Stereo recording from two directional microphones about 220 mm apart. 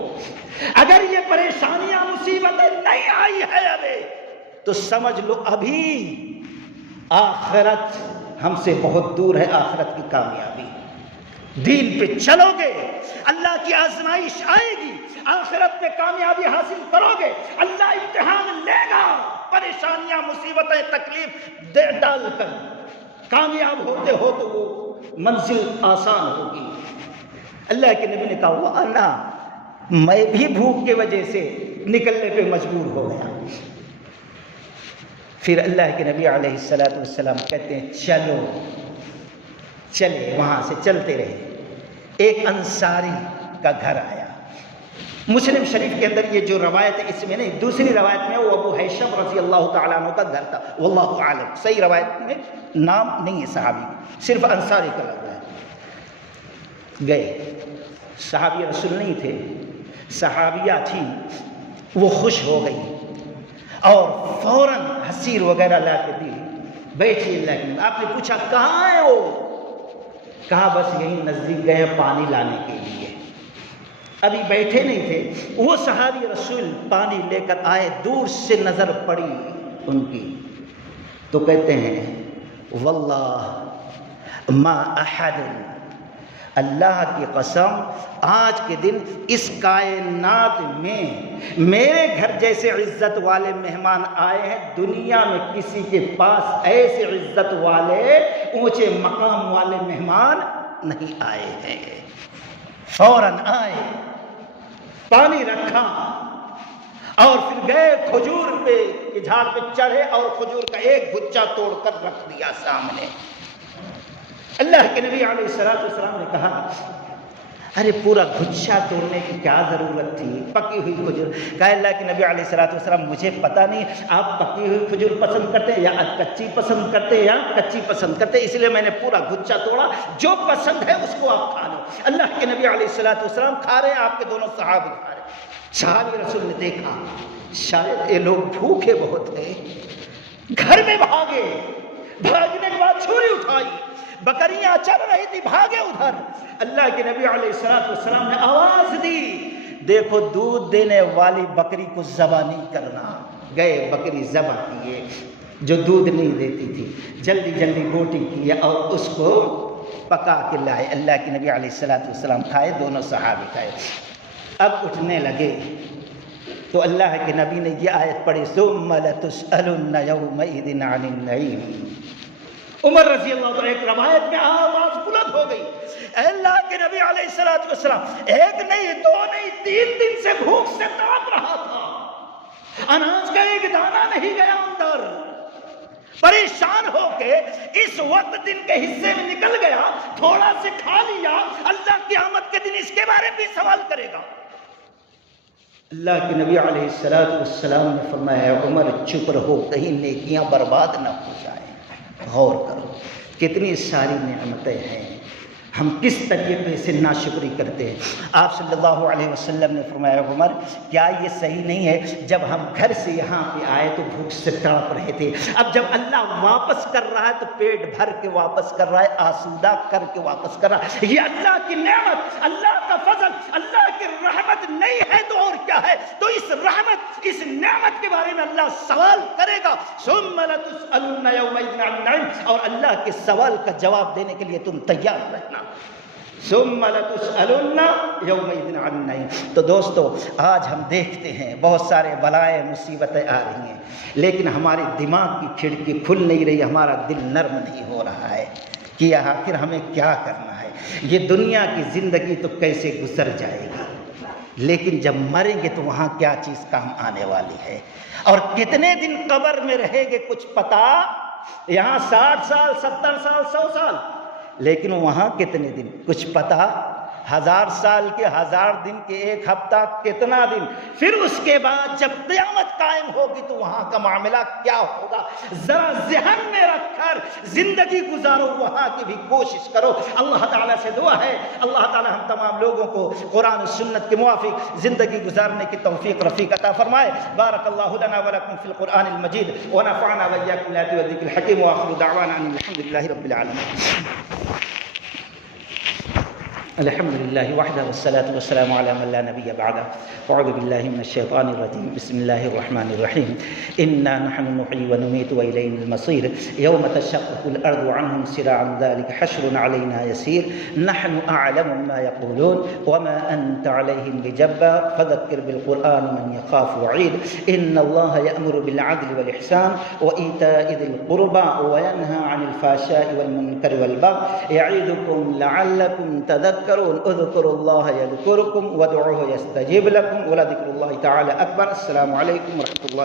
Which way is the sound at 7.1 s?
50° right (ahead or behind).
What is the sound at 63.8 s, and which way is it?
A man's voice, 50° right (ahead or behind).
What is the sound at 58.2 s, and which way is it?
A man's voice, 50° right (ahead or behind).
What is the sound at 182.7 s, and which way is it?
A man's voice, 45° right (ahead or behind).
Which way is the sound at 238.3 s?
40° right (ahead or behind).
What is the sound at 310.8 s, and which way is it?
A man's voice, 55° right (ahead or behind).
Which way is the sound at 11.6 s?
45° right (ahead or behind).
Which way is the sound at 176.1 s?
55° right (ahead or behind).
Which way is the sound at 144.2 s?
55° right (ahead or behind).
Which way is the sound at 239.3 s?
50° right (ahead or behind).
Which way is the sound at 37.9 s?
50° right (ahead or behind).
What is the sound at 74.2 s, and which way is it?
A man's voice, 45° right (ahead or behind).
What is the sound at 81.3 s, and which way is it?
A man's voice, 45° right (ahead or behind).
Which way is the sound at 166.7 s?
50° right (ahead or behind).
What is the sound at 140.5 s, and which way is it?
A man's voice, 45° right (ahead or behind).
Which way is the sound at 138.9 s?
60° right (ahead or behind).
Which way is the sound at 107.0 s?
50° right (ahead or behind).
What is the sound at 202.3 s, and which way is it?
A man's voice, 50° right (ahead or behind).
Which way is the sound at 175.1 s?
45° right (ahead or behind).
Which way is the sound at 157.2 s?
45° right (ahead or behind).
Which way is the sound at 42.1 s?
55° right (ahead or behind).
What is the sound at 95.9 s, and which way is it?
A man's voice, 45° right (ahead or behind).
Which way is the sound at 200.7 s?
50° right (ahead or behind).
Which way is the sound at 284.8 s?
55° right (ahead or behind).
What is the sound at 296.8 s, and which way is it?
A man's voice, 50° right (ahead or behind).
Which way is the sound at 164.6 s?
50° right (ahead or behind).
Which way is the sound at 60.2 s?
50° right (ahead or behind).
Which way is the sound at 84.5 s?
55° right (ahead or behind).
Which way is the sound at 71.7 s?
45° right (ahead or behind).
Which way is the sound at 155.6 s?
45° right (ahead or behind).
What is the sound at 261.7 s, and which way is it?
A man's voice, 50° right (ahead or behind).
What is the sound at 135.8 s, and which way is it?
A man's voice, 50° right (ahead or behind).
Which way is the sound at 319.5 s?
45° right (ahead or behind).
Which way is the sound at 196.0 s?
45° right (ahead or behind).